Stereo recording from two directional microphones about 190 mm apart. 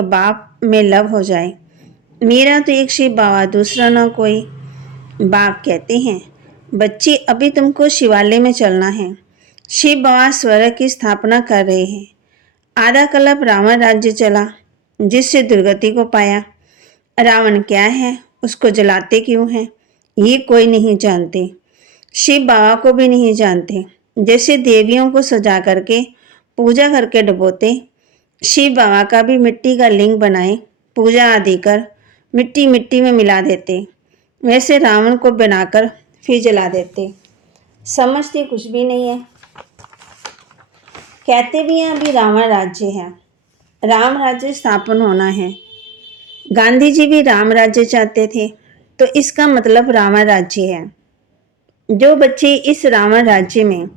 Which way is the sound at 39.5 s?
5° right (ahead or behind).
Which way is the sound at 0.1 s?
50° right (ahead or behind).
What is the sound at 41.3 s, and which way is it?
A woman's voice, 35° right (ahead or behind).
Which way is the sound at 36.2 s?
45° right (ahead or behind).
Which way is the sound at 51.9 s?
40° right (ahead or behind).